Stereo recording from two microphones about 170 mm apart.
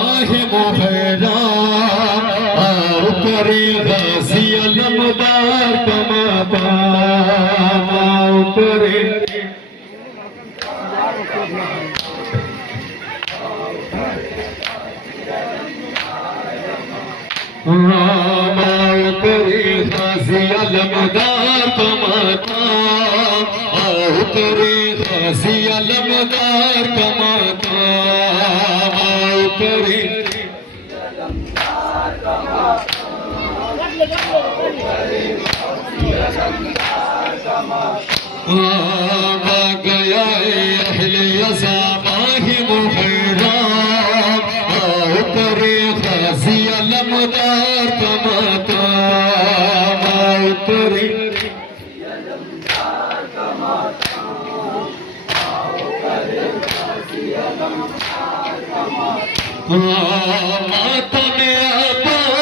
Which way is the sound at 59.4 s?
60° right (ahead or behind).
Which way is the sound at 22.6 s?
65° right (ahead or behind).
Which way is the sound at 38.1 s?
65° right (ahead or behind).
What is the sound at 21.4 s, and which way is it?
Music, 50° right (ahead or behind).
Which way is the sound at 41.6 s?
65° right (ahead or behind).